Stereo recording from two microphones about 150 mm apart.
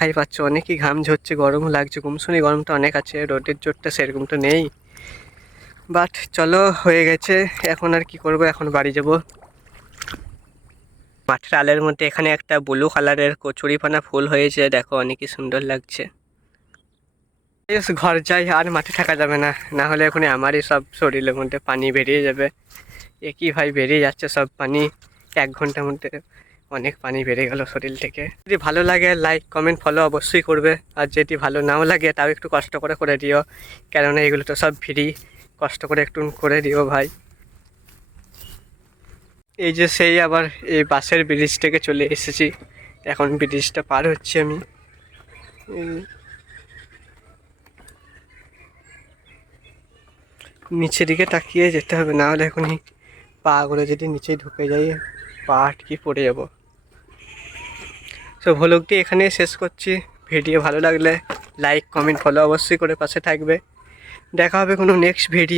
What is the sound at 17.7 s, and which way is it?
Speech, 10° left (ahead or behind).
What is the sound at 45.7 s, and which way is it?
Speech, 35° right (ahead or behind).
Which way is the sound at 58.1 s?
5° left (ahead or behind).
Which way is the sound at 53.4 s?
25° right (ahead or behind).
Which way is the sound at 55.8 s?
5° left (ahead or behind).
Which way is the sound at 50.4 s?
Centre (ahead or behind).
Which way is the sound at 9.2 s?
15° right (ahead or behind).